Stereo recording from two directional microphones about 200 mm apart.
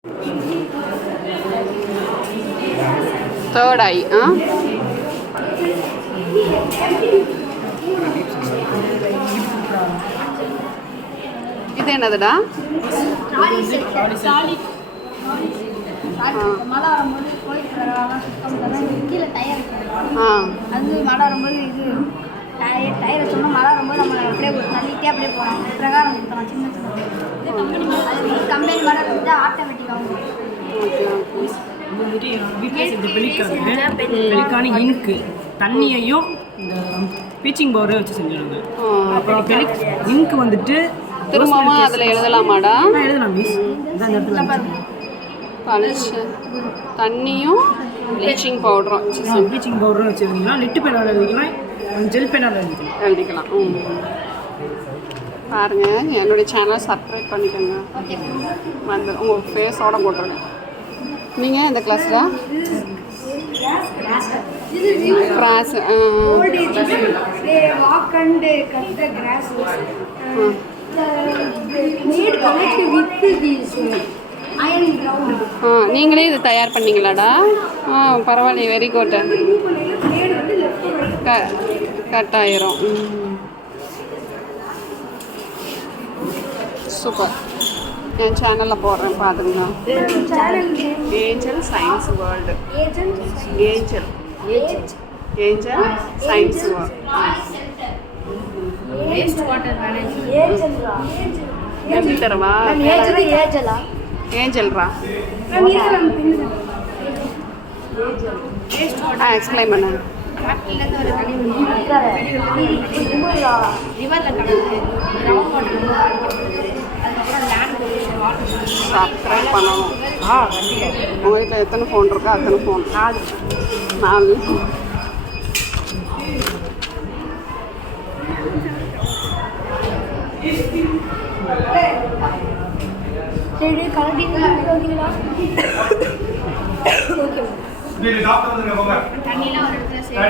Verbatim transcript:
തേർഡായി. ആ ഇതെന്നതാ? அது மழை வரும்போது இது டயர் டயரை சொன்னால் மழை வரும்போது நம்ம அப்படியே தள்ளிட்டே அப்படியே போகணும். பிரகாரம் கொடுத்தலாம் சின்ன சின்ன அது கம்பெனி மழை வந்து ஆட்டோமேட்டிக்காக பெலிக்கான இன்க்கு தண்ணியையும் இந்த பீச்சிங் பவுடரையும் வச்சு செஞ்சுருவாங்க. அப்புறம் பெலி இன்க்கு வந்துட்டு திரும்பவும் அதில் எழுதலாமாடா? எழுதலாம் மிஸ். தண்ணியும் ப்ளீச்சிங் பவுடரும் ப்ளீச்சிங் பவுடரும் வச்சு எழுதிக்கலாம். லிட்டு பெனால் எழுதிக்கலாம், ஜெல் பெனால் எழுதிக்கலாம் எழுதிக்கலாம் ம் பாருங்கள். என்னுடைய சேனலை சப்ஸ்கிரைப் பண்ணிக்கோங்க. வந்து உங்கள் ஃபேஸோட போட்டுருங்க. நீங்கள் எந்த கிளாஸில்? Cross walk and cut the grass. uh, made connect with this iron ground. ஆ நீங்களே இது தயார் பண்ணீங்களாடா? ஆ பரவாயில்ல, வெரி குட். கட் ஆயிரும். சூப்பர். என் சேனலில் போடுறேன் பார்த்துங்க. Angel science world. Angel angel science world. Waste water management. எப்படி தரவா? ஏஞ்சல் ஏஞ்சலா ஏஞ்சல்ரா ஆ எக்ஸ்பிளைன் பண்ணு. காட்டிலேருந்து ஒரு தண்ணி ரிவரில் கலந்து கிரவுண்ட் வாட்டர் அதுக்கப்புறம் லேண்ட் சப்ஸ்கிரைப் பண்ணணும். ஆ உங்கள் வீட்டில் எத்தனை ஃபோன் இருக்கா? அத்தனை ஃபோன். நாலு நாலு சரி கலட்டி ஓகேவா? தண்ணிலாம் ஒரு இடத்துல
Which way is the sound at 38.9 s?
40° left (ahead or behind).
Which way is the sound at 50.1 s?
60° left (ahead or behind).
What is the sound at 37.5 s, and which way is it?
A woman's voice, 60° left (ahead or behind).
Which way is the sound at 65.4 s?
25° left (ahead or behind).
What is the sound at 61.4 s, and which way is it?
A woman's voice, 20° left (ahead or behind).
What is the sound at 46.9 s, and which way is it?
A woman's voice, 25° left (ahead or behind).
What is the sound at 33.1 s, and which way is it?
A woman's voice, 55° left (ahead or behind).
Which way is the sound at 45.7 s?
25° left (ahead or behind).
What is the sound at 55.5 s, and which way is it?
A woman's voice, 10° left (ahead or behind).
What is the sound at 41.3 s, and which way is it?
A woman's voice, 30° left (ahead or behind).